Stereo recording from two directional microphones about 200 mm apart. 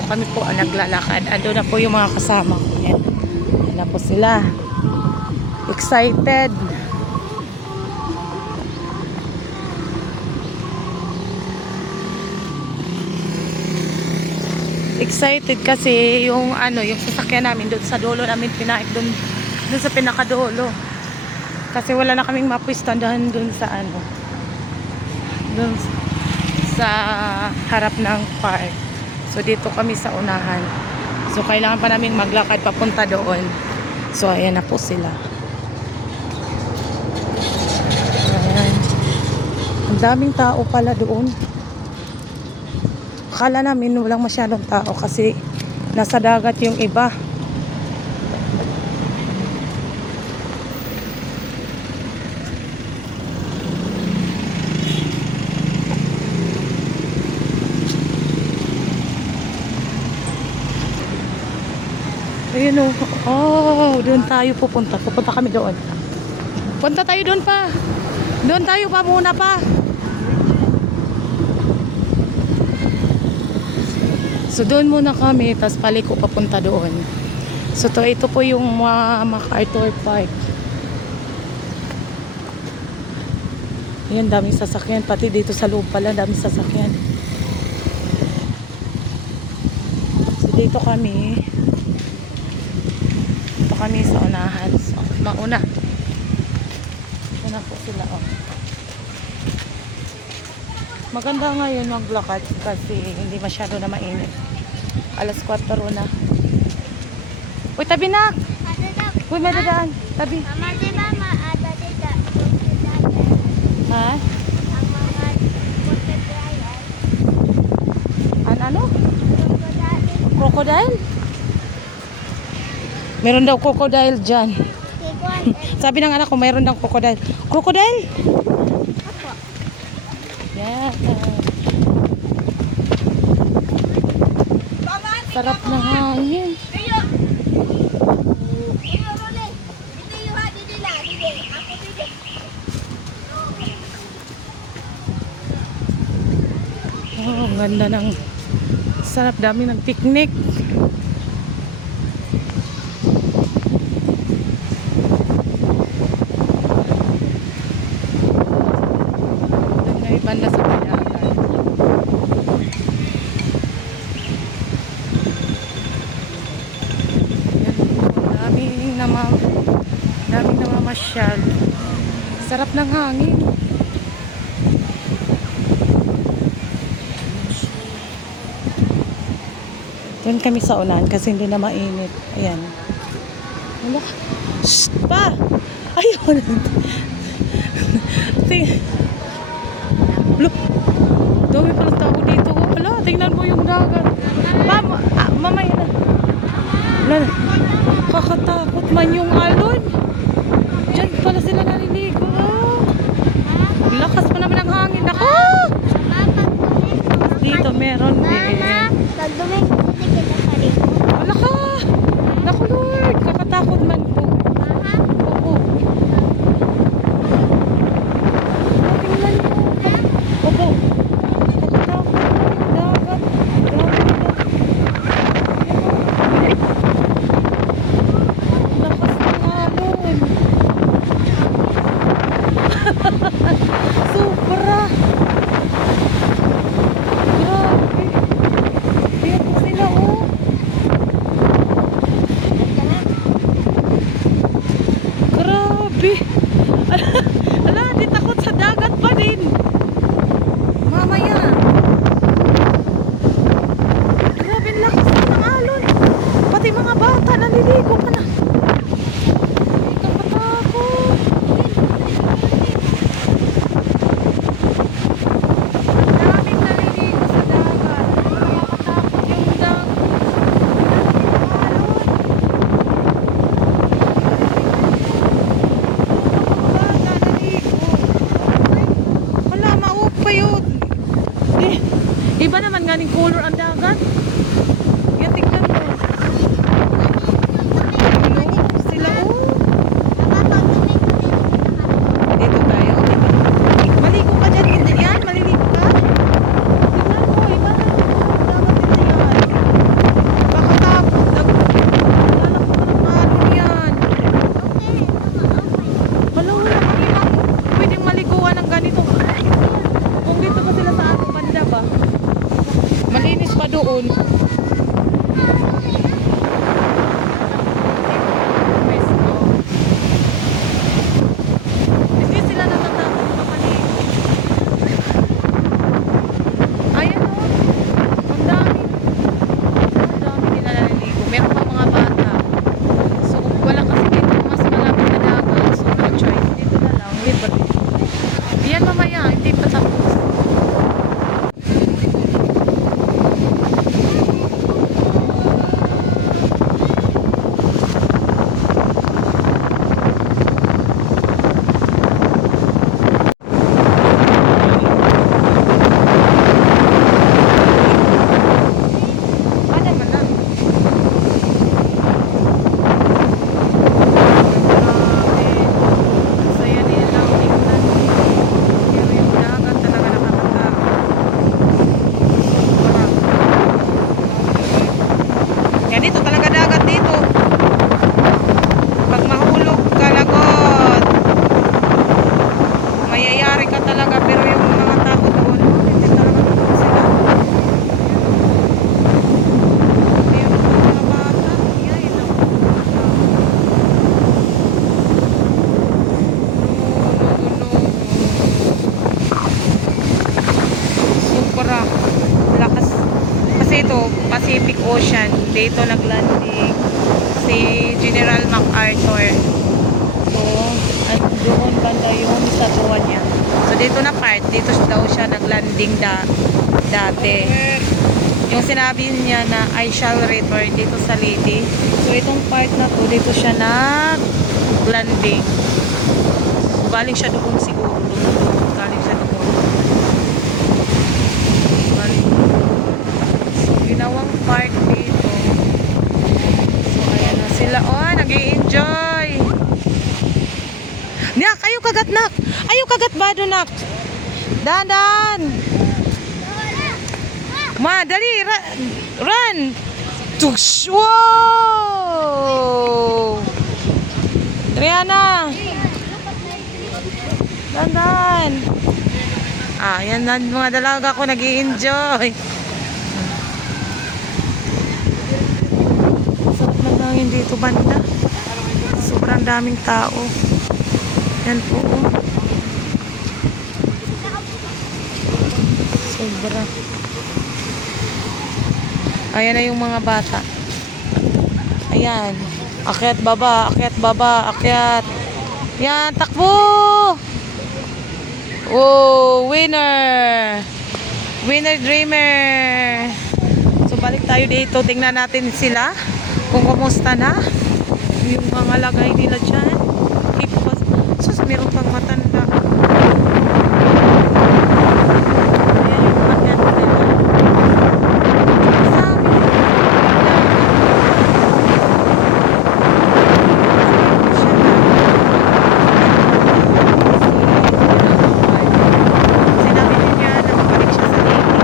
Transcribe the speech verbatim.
Kami po ang naglalakad. Ando na po yung mga kasama ko. Yan. Yan na po sila. Excited. Excited kasi yung ano, yung sasakyan namin doon sa dulo namin pinaik doon, doon sa pinakadulo. Kasi wala na kaming mapwistandahan doon sa ano. Doon sa harap ng park. So dito kami sa unahan. So kailangan pa namin maglakad papunta doon. So ayan na po sila. Ayan. Ang daming tao pala doon. Akala namin walang masyadong tao kasi nasa dagat yung iba. Ayun o. Oh, doon tayo pupunta. Pupunta kami doon. Punta tayo doon pa. Doon tayo pa muna pa. So doon muna kami, tapos paliko papunta doon. So to, ito po yung uh, MacArthur Park. Ayan, daming sasakyan. Pati dito sa loob pala, daming sasakyan. So dito kami. Dito kami sa unahan. So, mauna. Ito na po sila. Oh. Maganda ngayon maglakad kasi hindi masyado na mainit. Alas kwatro na. Uy, tabi na! Uy, madadaan. Tabi. Mama, di ba maada dito? Ha? Ang mga crocodile. An ano? Crocodile. Crocodile? Meron daw crocodile dyan. Sabi ng anak ko, meron daw crocodile. Crocodile? Yeah. Sarap na hangin. Oh, ang ganda ng sarap, dami ng picnic. Banda sa pinakan. Yan po, daming nama, daming namamasyal. Sarap ng hangin. Yan kami sa unahan kasi hindi na mainit. Ayan. Wala. Shhh! Pa! Ayun! Ting... Look, dami palang tao dito. Wala, tingnan mo yung dagat. Mama, ah, mamaya na. Wala, kakatakot man yung alon. Diyan pala sila naliligo. Lakas pa naman ang hangin. Ako! Dito meron din. Wala ka! Naku Lord, kakatakot man po. Oo. Tingnan mo. Opo. Kakatakot ng dagat. Lakas ng alon. Sobra. Grabe. Ayan po sila, oh. Grabe. Ala, di takot sa dagat pa din. Mamaya. Grabe, lakas ng alon. Pati mga bata naliligo pa na. Nakatakot. Iba naman ganing color ang dagat. Yan, tignan mo. Hello, sila oh. Dito tayo. Maligo ka dyan, hindi yan. Maliligo ka. Tignan mo, iba na. Dagat ito yan. Nakakatakot. Lalak mo ng maano yan. Wala, wala kang ibang pwedeng maliguan ng ganito. Kung dito pa sila sa ating banda ba? Malinis pa doon. Hindi sila natatakot pa maligo. Ayan o. Ang dami. Ang dami nila naliligo. Meron pa mga bata. So wala kasi dito mas malapit na dagat. So no choice. Dito na lang. Libre. Yan mamaya. Hindi pa tapos. Ganito talaga dagat dito. Pag mahulog ka lagot, mayayari ka talaga. Pero yung mga tao doon, hindi talaga doon sila. Yung mga bata, yan yun ako. No, no, no. Sobra. Lakas. Kasi ito, Pacific Ocean. Dito naglanding si General MacArthur. So, at doon banda yung statua niya. So, dito na part. Dito daw siya naglanding da, dati. Yung sinabi niya na I shall return dito sa Leyte. So, itong part na to, dito siya naglanding. Galing siya doon siguro. Galing siya doon. Galing. So, ginawang park dito. So, ayan na sila. Oh, nag-i-enjoy. Nak, ayo kagat nak. Ayo kagat bado nak. Dandan. Ma, dali. Ra run. Tuks. Wow. Triana. Dandan. Ah, yan na mga dalaga ko nag-i-enjoy. Sarap ng hangin dito banda. Sobrang daming tao. Yan po. Sobra. Ayan na yung mga bata. Ayan. Akyat baba, akyat baba, akyat. Yan, takbo! Oh, winner! Winner dreamer! So, balik tayo dito. Tingnan natin sila. Kung kumusta na. Yung mga lagay nila dyan. Sus, meron pang matanda. Ayan yung akyat nila. Sabi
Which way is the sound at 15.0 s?
25° left (ahead or behind).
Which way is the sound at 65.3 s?
20° left (ahead or behind).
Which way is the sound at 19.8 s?
10° left (ahead or behind).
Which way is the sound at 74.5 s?
40° left (ahead or behind).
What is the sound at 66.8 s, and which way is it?
Speech, 35° left (ahead or behind).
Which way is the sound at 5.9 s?
15° left (ahead or behind).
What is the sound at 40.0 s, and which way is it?
Speech, 20° left (ahead or behind).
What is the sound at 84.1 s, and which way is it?
Speech, 25° left (ahead or behind).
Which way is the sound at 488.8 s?
20° left (ahead or behind).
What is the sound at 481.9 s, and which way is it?
Speech, 15° left (ahead or behind).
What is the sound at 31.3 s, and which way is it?
Speech, 35° left (ahead or behind).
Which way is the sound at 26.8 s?
Centre (ahead or behind).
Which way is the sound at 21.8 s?
10° left (ahead or behind).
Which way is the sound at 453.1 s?
10° right (ahead or behind).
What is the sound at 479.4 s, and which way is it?
Speech, 15° left (ahead or behind).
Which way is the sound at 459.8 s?
10° left (ahead or behind).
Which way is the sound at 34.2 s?
40° left (ahead or behind).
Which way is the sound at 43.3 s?
15° left (ahead or behind).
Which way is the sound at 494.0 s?
25° left (ahead or behind).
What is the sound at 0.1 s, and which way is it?
Speech, 20° left (ahead or behind).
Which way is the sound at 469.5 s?
10° left (ahead or behind).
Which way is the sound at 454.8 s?
25° left (ahead or behind).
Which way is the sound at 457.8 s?
20° left (ahead or behind).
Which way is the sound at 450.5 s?
15° left (ahead or behind).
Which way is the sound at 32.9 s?
15° left (ahead or behind).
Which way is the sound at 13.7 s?
55° right (ahead or behind).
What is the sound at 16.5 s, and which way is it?
Speech, 5° left (ahead or behind).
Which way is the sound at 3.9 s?
20° left (ahead or behind).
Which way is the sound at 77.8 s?
35° left (ahead or behind).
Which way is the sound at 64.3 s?
45° left (ahead or behind).